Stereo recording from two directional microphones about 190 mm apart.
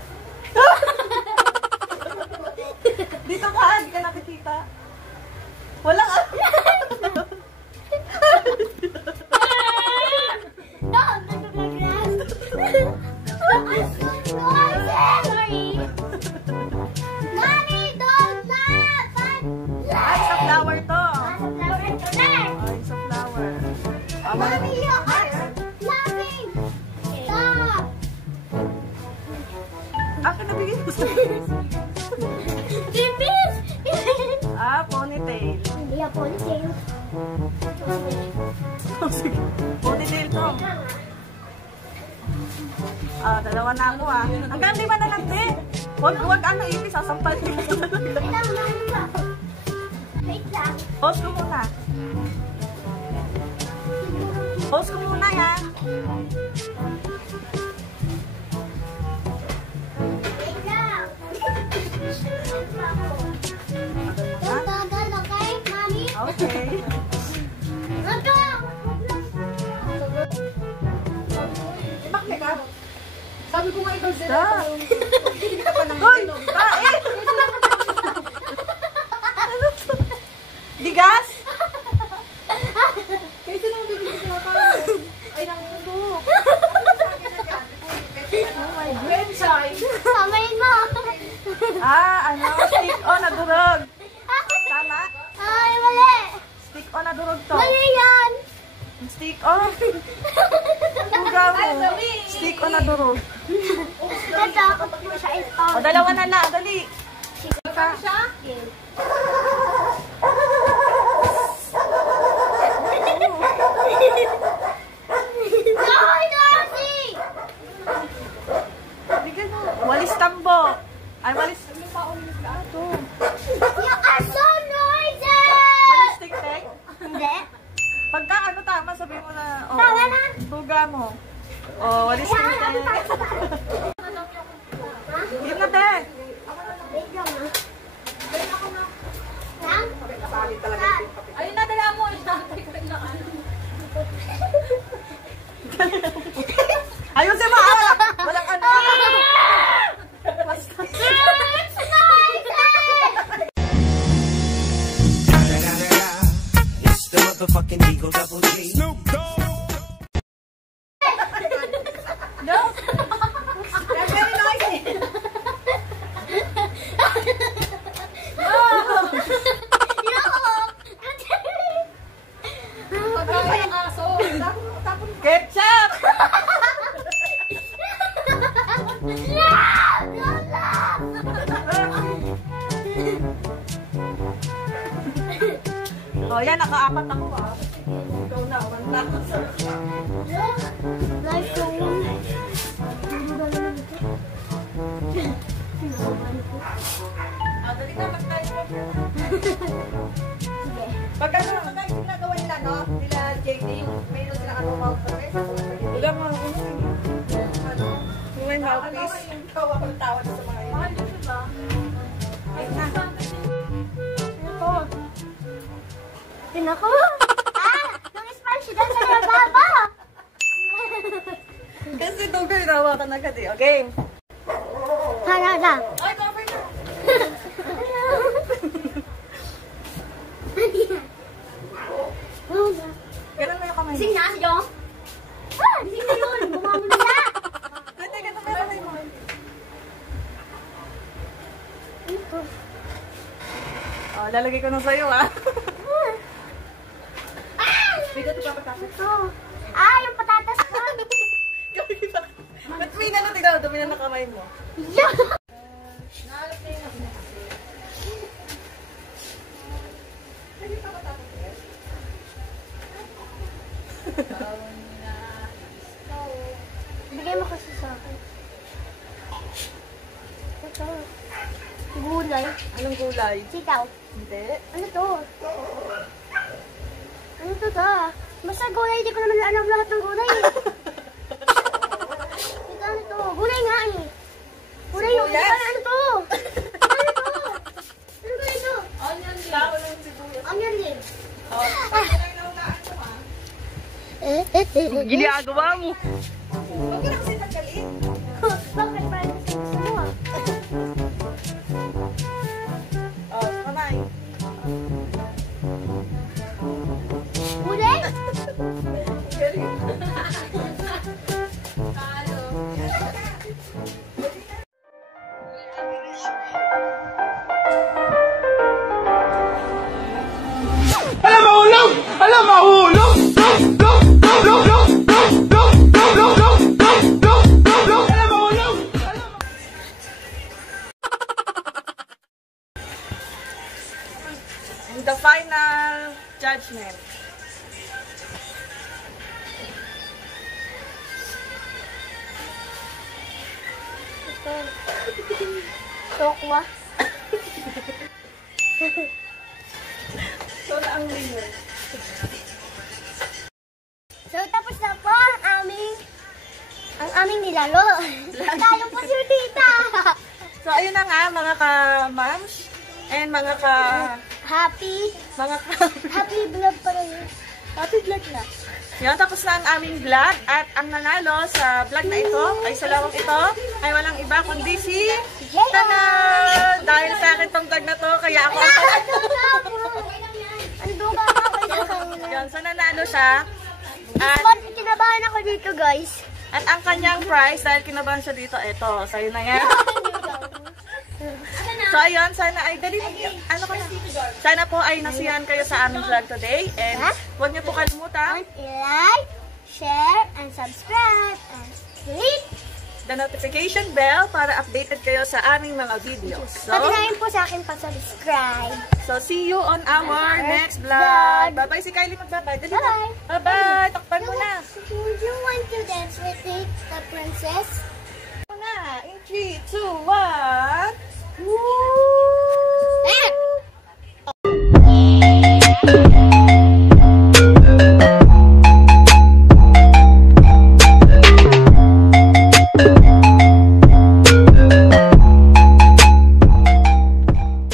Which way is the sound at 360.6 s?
15° right (ahead or behind).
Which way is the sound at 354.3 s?
10° left (ahead or behind).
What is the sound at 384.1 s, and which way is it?
A child's voice, 5° right (ahead or behind).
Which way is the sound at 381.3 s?
Centre (ahead or behind).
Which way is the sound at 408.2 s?
10° left (ahead or behind).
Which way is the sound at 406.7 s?
Centre (ahead or behind).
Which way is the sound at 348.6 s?
Centre (ahead or behind).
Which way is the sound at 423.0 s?
25° right (ahead or behind).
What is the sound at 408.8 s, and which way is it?
Music, 10° right (ahead or behind).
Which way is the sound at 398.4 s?
15° left (ahead or behind).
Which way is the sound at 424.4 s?
Centre (ahead or behind).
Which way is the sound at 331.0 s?
Centre (ahead or behind).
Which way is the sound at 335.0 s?
5° right (ahead or behind).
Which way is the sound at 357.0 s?
10° left (ahead or behind).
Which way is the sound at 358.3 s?
5° right (ahead or behind).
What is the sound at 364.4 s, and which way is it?
A child's voice, 5° left (ahead or behind).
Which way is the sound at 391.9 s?
5° right (ahead or behind).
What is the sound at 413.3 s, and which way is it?
Speech, centre (ahead or behind).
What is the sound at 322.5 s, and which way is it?
Music, centre (ahead or behind).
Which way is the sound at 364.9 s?
5° right (ahead or behind).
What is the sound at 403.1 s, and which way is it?
A woman's voice, 5° right (ahead or behind).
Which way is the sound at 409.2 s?
20° right (ahead or behind).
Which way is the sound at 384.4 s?
10° left (ahead or behind).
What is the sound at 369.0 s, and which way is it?
A woman's voice, 5° right (ahead or behind).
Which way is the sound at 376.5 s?
5° right (ahead or behind).